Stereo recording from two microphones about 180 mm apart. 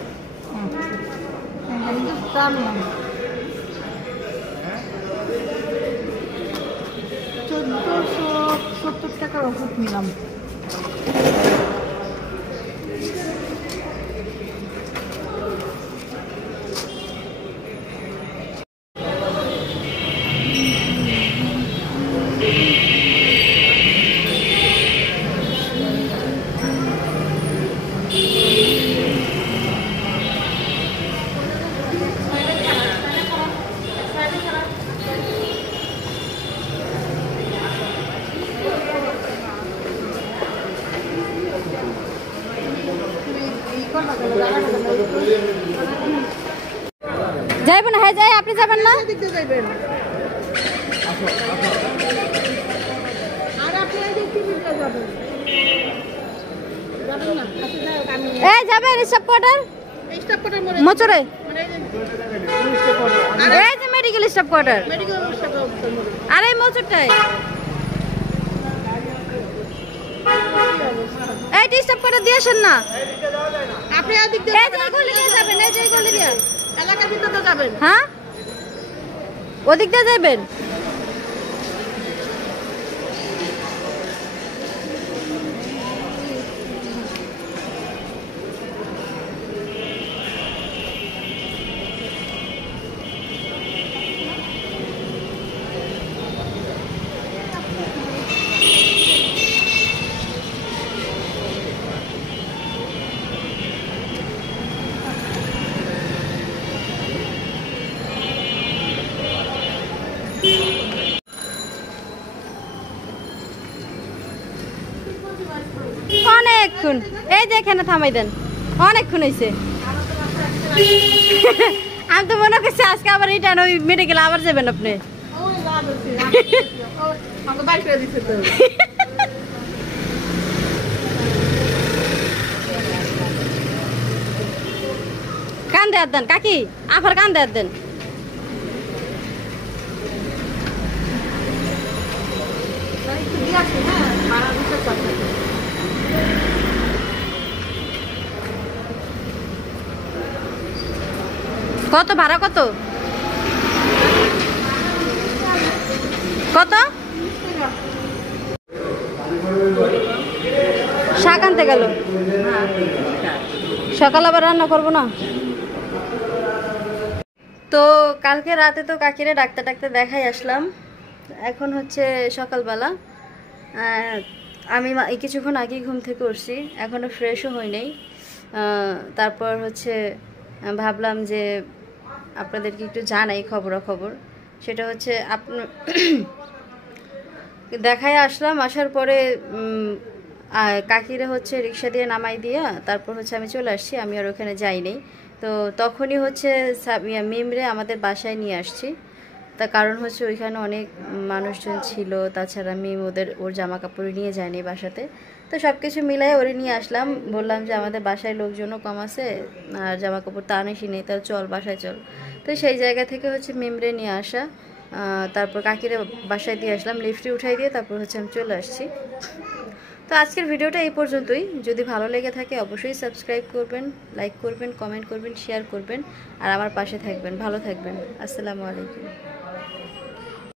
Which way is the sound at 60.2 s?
75° right (ahead or behind).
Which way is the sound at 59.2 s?
30° right (ahead or behind).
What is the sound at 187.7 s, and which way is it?
A woman's voice, 10° right (ahead or behind).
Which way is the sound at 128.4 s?
25° right (ahead or behind).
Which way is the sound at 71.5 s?
10° left (ahead or behind).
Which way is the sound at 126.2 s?
15° right (ahead or behind).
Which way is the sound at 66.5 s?
30° left (ahead or behind).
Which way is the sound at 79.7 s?
20° right (ahead or behind).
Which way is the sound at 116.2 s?
10° right (ahead or behind).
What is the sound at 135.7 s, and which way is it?
A woman's voice, 20° right (ahead or behind).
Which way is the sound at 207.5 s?
5° right (ahead or behind).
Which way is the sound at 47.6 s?
30° right (ahead or behind).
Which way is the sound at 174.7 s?
10° right (ahead or behind).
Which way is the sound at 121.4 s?
5° right (ahead or behind).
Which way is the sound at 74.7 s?
40° left (ahead or behind).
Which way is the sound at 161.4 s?
10° right (ahead or behind).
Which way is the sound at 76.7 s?
25° left (ahead or behind).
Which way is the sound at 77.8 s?
10° right (ahead or behind).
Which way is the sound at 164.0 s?
5° right (ahead or behind).